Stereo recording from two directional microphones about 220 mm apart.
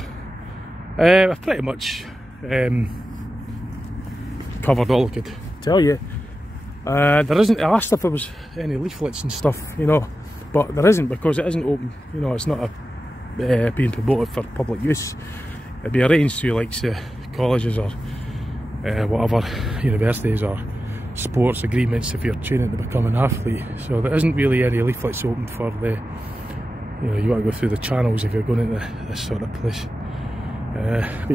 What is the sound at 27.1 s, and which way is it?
Speech, 5° right (ahead or behind).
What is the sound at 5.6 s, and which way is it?
A man's voice, 20° left (ahead or behind).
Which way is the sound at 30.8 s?
Centre (ahead or behind).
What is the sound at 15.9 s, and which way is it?
Speech, 5° left (ahead or behind).